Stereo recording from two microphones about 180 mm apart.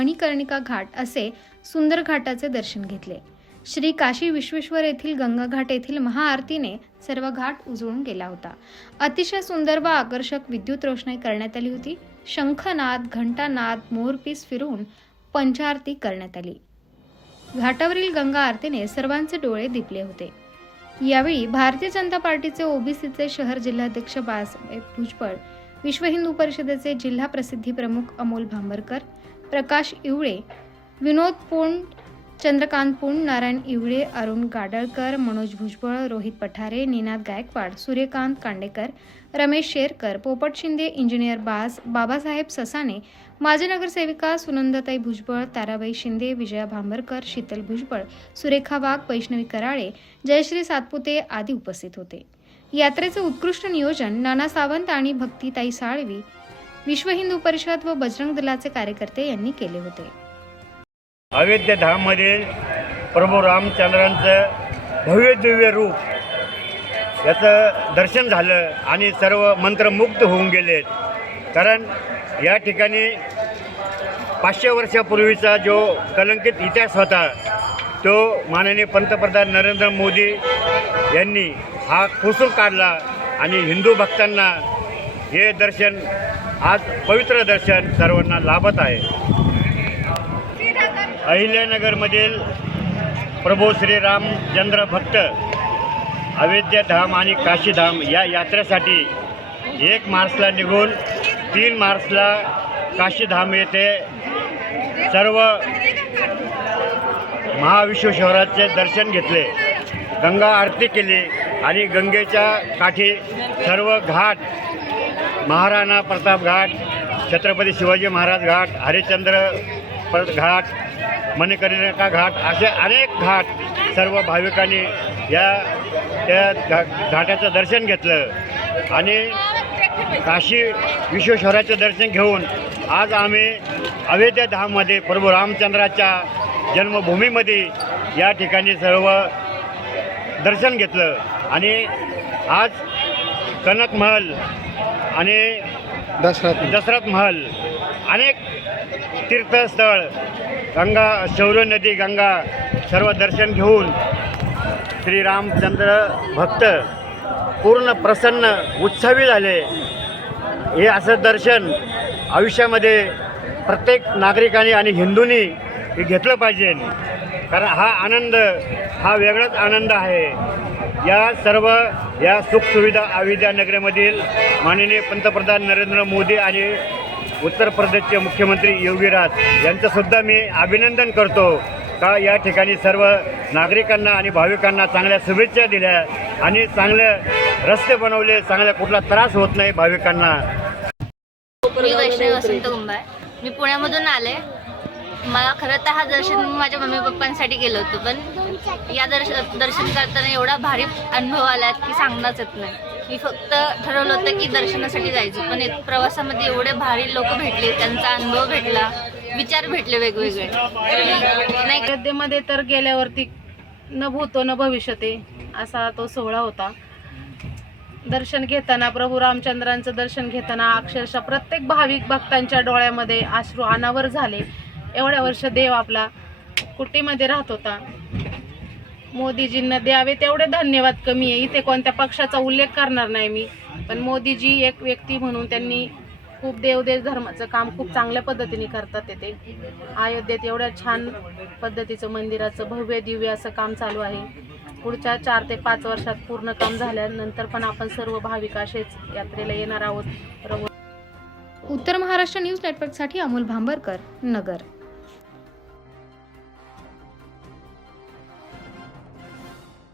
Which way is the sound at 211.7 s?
10° left (ahead or behind).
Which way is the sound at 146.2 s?
10° left (ahead or behind).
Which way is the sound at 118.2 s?
15° left (ahead or behind).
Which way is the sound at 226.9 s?
15° left (ahead or behind).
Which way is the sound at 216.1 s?
15° left (ahead or behind).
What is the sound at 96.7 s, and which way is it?
A man's voice, 10° left (ahead or behind).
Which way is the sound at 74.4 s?
10° left (ahead or behind).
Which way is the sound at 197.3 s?
10° left (ahead or behind).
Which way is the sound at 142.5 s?
15° left (ahead or behind).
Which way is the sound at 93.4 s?
10° left (ahead or behind).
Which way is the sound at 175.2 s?
5° left (ahead or behind).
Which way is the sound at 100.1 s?
15° left (ahead or behind).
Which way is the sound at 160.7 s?
Centre (ahead or behind).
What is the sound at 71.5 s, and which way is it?
A man's voice, 10° left (ahead or behind).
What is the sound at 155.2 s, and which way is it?
A man's voice, centre (ahead or behind).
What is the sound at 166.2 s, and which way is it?
A man's voice, 10° left (ahead or behind).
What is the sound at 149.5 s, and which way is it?
Speech, 15° left (ahead or behind).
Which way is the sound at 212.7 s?
15° left (ahead or behind).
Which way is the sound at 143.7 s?
10° left (ahead or behind).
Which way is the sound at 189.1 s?
10° left (ahead or behind).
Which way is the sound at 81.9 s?
10° left (ahead or behind).